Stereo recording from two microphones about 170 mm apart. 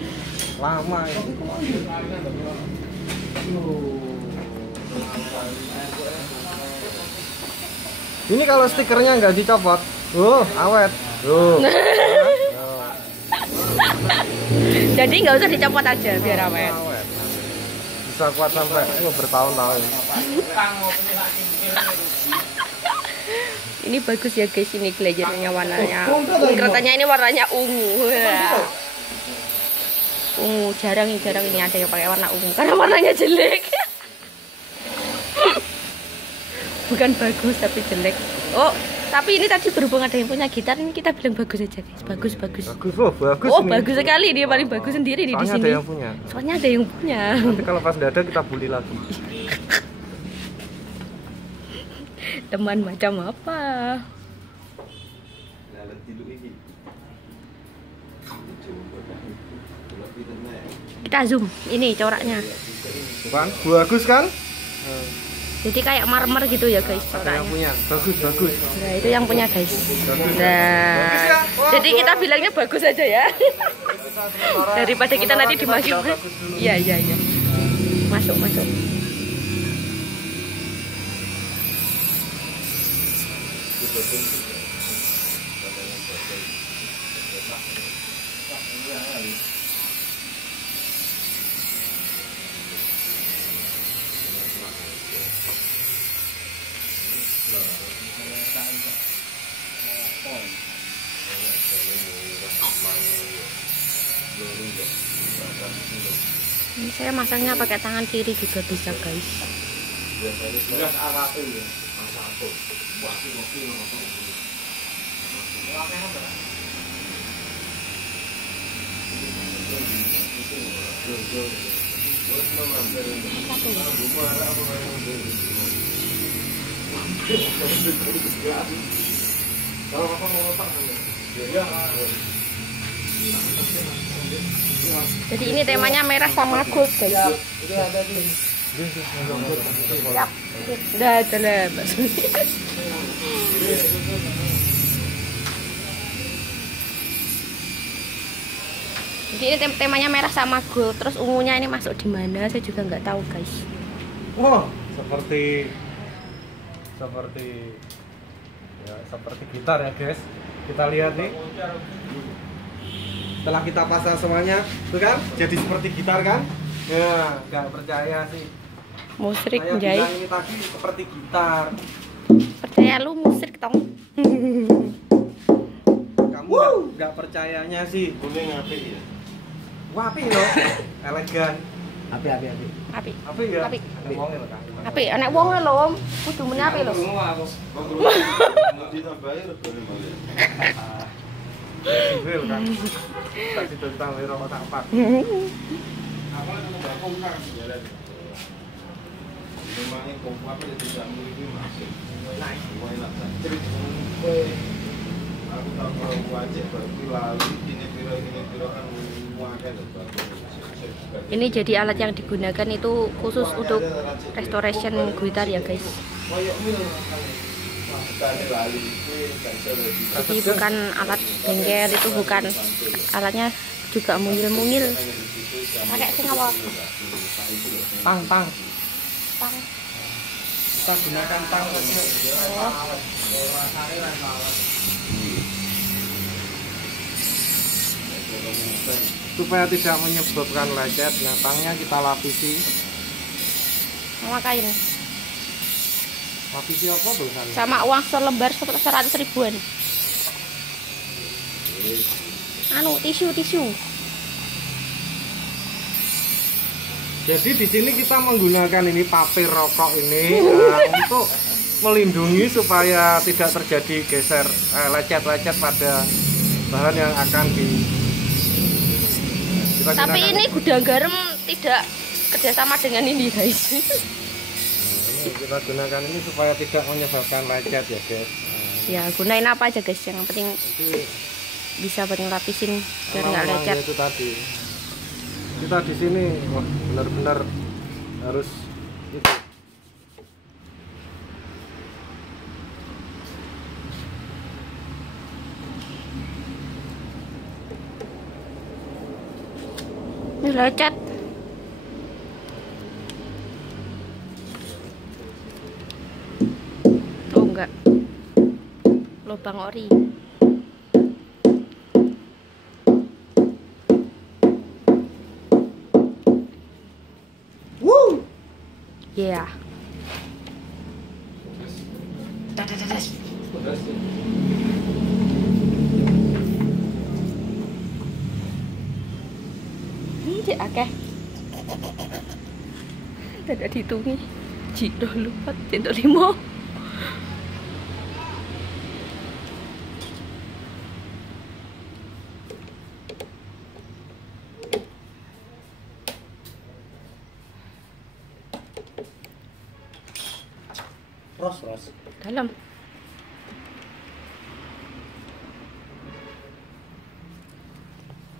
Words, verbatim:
Lama ya. Ini kalau stikernya nggak dicopot, oh awet. Oh. Jadi nggak usah dicopot aja biar awet. awet. Bisa kuat sampai oh, bertahun-tahun. Ini bagus ya guys, ini glazernya warnanya. Keretanya ini warnanya ungu. Ungu jarang nih, jarang ini ada yang pakai warna ungu karena warnanya jelek. Bukan bagus tapi jelek. Oh, tapi ini tadi berhubung ada yang punya gitar, ini kita bilang bagus aja guys. Bagus, bagus. Bagus loh, bagus. Oh, ini. Bagus sekali, dia paling bagus sendiri nih di sini. Soalnya ada yang punya. Soalnya ada yang punya. Nanti kalau pas nggak ada kita bully lagi. Teman macam apa? Kita zoom, ini coraknya. Bukan, bagus kan? Hmm. Jadi kayak marmer gitu ya guys coraknya. Yang punya, bagus bagus. Nah itu yang punya guys. Nah, jadi kita bilangnya bagus aja ya. Daripada kita nanti dimaki. Iya iya iya. Masuk masuk. Ini saya masangnya pakai tangan kiri juga bisa guys. Kalau apa mau lepas ya. Jadi ini temanya merah sama gold guys. Ini ada di. Siap. Udah telah. Jadi ini tem temanya merah sama gold. Terus ungunya ini masuk di mana? Saya juga nggak tahu guys. Wah, seperti seperti ya seperti gitar ya guys. Kita lihat nih. Setelah kita pasang semuanya, tuh kan, jadi seperti gitar kan? Ya, nggak percaya sih. Musrik menjahit. Ini tadi seperti gitar. Percaya lu musrik tong. Kamu nggak percayanya sih? Boleh ngapi ya? Wah, api loh, elegan. Api, api, api. Api. Api ya. Api. Anak wonge loh kan. Api, anak wonge loh. Kudu muni api loh. Real kan? Tak ditentang lero tak apa. Memangnya kau apa dia tidak memiliki masuk. Naik, kau nak cerita kau. Aku tahu kalau wajib berpilawi ini piro ini piro kan muakan. Ini jadi alat yang digunakan itu khusus untuk restoration gitar ya guys. Jadi bukan alat bengkel, itu bukan, alatnya juga mungil-mungil. Pakai sing apa? Pang, pang. Pang. Kita gunakan pang saja. Oh. Supaya tidak menyebabkan lecet, nah pangnya kita lapisi. Sama kain. Lapisi apa tuh? Sama uang selembar seratus ribuan. Anu tisu tisu. Jadi di sini kita menggunakan ini papir rokok ini nah, untuk melindungi supaya tidak terjadi geser lecet-lecet eh, pada bahan yang akan di. Kita Tapi gunakan. Ini gudang garam tidak kerjasama dengan ini guys. Nah, ini kita gunakan ini supaya tidak menyebabkan lecet ya guys. Nah, ya gunain apa aja guys, yang penting jadi, bisa buat ngelapisin biar nggak lecet. Itu tadi. Kita di sini wah benar-benar harus itu. Ini lecet. Oh enggak. Lubang ori. Ya. Yeah. Ini cek akeh. Tidak dihitungi. Jiro lupa cendol limo. Ros, ros. Dalam.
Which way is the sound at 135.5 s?
5° left (ahead or behind).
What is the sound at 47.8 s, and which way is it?
Speech, 10° left (ahead or behind).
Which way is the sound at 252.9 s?
25° left (ahead or behind).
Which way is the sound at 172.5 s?
Centre (ahead or behind).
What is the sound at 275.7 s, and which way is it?
Speech, 35° left (ahead or behind).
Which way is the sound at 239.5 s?
10° left (ahead or behind).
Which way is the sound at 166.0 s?
35° left (ahead or behind).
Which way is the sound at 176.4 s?
50° left (ahead or behind).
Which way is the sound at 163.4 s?
60° left (ahead or behind).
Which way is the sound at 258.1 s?
50° left (ahead or behind).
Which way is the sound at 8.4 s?
30° left (ahead or behind).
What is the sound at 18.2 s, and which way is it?
Speech, 20° left (ahead or behind).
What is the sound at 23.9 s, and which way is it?
Speech, 10° right (ahead or behind).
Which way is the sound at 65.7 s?
10° right (ahead or behind).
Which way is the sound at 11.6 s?
5° right (ahead or behind).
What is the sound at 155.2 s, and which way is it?
Speech, 55° left (ahead or behind).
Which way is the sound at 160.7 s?
50° left (ahead or behind).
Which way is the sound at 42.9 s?
15° left (ahead or behind).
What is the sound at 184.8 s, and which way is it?
Speech, centre (ahead or behind).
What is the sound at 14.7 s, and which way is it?
Speech, 5° right (ahead or behind).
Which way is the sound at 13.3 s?
Centre (ahead or behind).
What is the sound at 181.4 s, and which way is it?
Speech, 20° left (ahead or behind).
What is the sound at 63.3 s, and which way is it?
Speech, 20° left (ahead or behind).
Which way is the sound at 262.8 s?
Centre (ahead or behind).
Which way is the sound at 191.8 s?
30° left (ahead or behind).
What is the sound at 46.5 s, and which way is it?
Speech, 5° right (ahead or behind).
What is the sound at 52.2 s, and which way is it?
A woman's voice, 5° left (ahead or behind).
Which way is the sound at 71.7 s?
Centre (ahead or behind).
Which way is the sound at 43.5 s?
Centre (ahead or behind).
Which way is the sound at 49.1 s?
5° right (ahead or behind).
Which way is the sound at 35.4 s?
5° left (ahead or behind).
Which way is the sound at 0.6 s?
30° left (ahead or behind).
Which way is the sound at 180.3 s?
65° left (ahead or behind).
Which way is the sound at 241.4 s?
25° left (ahead or behind).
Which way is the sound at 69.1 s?
5° left (ahead or behind).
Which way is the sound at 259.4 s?
20° left (ahead or behind).